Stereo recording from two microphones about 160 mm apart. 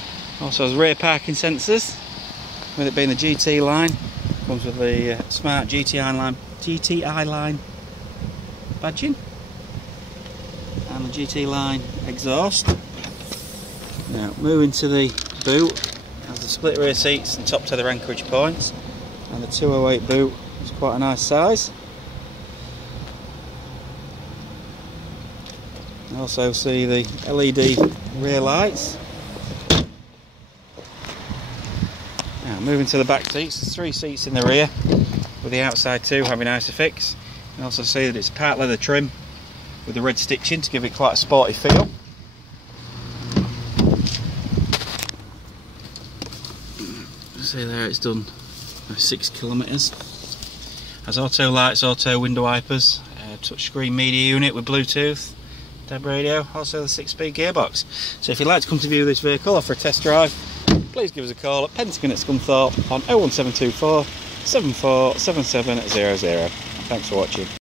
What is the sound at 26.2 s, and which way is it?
Speech, 15° right (ahead or behind).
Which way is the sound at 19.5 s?
20° right (ahead or behind).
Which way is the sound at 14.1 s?
30° right (ahead or behind).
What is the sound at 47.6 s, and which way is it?
Speech, 20° left (ahead or behind).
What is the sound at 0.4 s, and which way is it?
Speech, 15° right (ahead or behind).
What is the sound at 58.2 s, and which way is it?
Speech, 20° left (ahead or behind).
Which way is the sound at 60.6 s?
10° right (ahead or behind).